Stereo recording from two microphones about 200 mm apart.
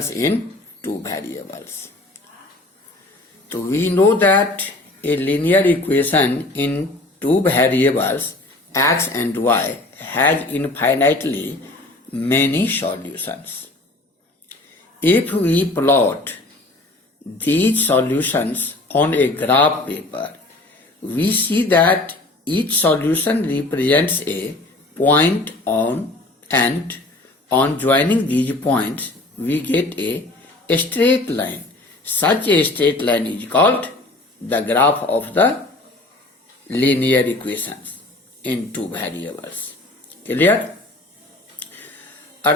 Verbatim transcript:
in two variables. So we know that a linear equation in two variables x and y has infinitely many solutions. If we plot these solutions on a graph paper, we see that each solution represents a point on, and on joining these points we get a, a straight line. Such a straight line is called the graph of the linear equations in two variables. Clear?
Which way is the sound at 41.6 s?
10° left (ahead or behind).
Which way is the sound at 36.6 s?
10° left (ahead or behind).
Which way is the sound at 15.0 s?
10° left (ahead or behind).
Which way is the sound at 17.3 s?
10° left (ahead or behind).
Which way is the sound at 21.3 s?
10° left (ahead or behind).